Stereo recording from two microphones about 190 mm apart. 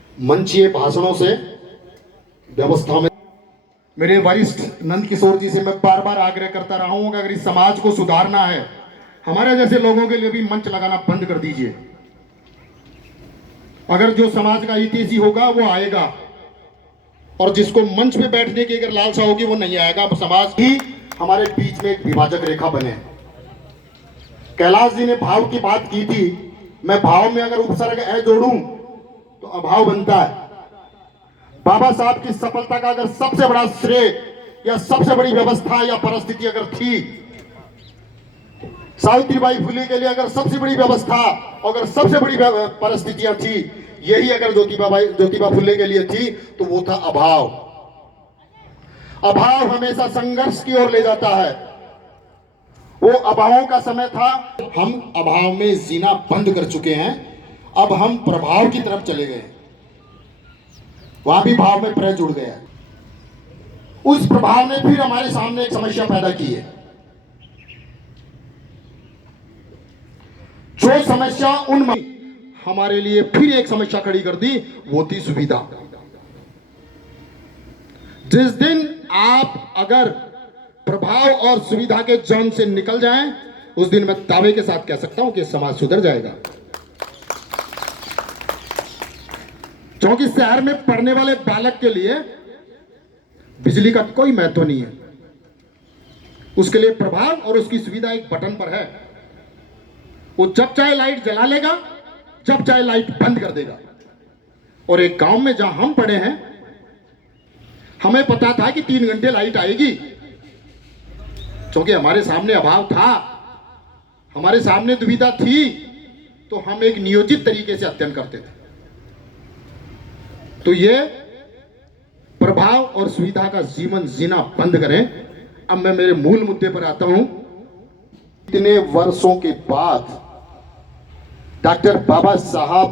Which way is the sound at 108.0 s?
65° right (ahead or behind).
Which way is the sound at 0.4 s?
50° right (ahead or behind).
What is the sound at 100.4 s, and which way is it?
A woman's voice, 70° right (ahead or behind).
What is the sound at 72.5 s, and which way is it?
A man's voice, 65° right (ahead or behind).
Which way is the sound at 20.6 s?
15° right (ahead or behind).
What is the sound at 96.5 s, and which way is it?
A man's voice, 65° right (ahead or behind).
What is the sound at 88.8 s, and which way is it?
Run, 45° left (ahead or behind).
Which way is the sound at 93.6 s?
65° right (ahead or behind).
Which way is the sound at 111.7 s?
70° right (ahead or behind).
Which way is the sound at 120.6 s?
70° right (ahead or behind).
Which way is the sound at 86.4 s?
50° left (ahead or behind).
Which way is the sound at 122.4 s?
70° right (ahead or behind).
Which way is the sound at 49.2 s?
25° left (ahead or behind).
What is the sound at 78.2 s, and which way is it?
A man's voice, 65° right (ahead or behind).